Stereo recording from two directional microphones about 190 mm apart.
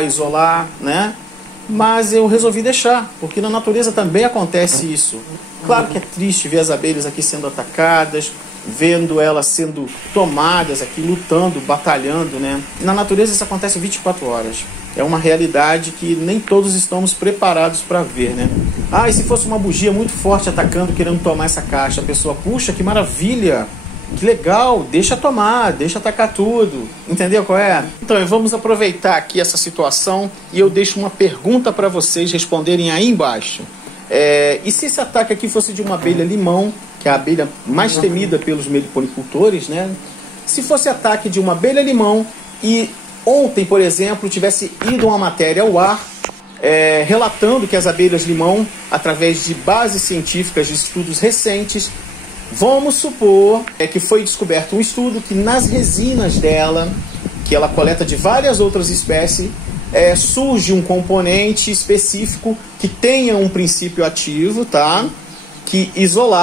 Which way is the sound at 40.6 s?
20° left (ahead or behind).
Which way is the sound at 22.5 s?
Centre (ahead or behind).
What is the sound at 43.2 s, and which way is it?
Speech, 10° left (ahead or behind).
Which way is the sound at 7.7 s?
5° left (ahead or behind).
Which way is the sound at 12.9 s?
5° left (ahead or behind).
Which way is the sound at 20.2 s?
10° left (ahead or behind).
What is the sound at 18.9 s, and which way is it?
Speech, 20° left (ahead or behind).